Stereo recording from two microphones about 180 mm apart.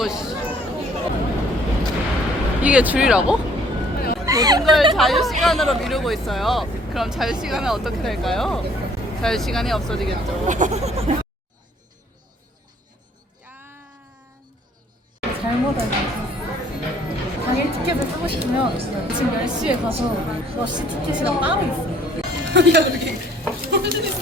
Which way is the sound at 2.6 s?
5° right (ahead or behind).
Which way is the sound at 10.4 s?
45° right (ahead or behind).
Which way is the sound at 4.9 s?
Centre (ahead or behind).